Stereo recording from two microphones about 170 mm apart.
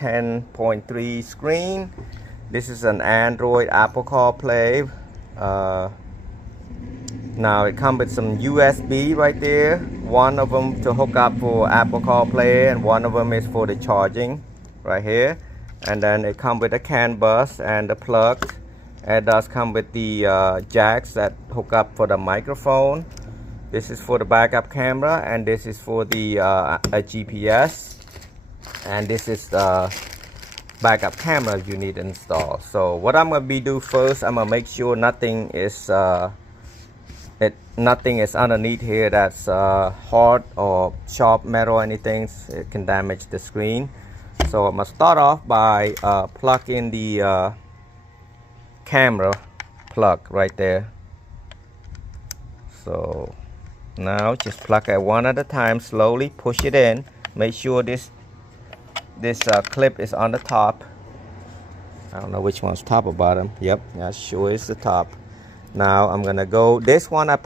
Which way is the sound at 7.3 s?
25° right (ahead or behind).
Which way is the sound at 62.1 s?
25° right (ahead or behind).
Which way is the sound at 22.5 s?
15° right (ahead or behind).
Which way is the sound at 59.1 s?
Centre (ahead or behind).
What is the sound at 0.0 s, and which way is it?
Speech, 15° right (ahead or behind).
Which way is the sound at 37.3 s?
20° right (ahead or behind).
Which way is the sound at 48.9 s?
10° right (ahead or behind).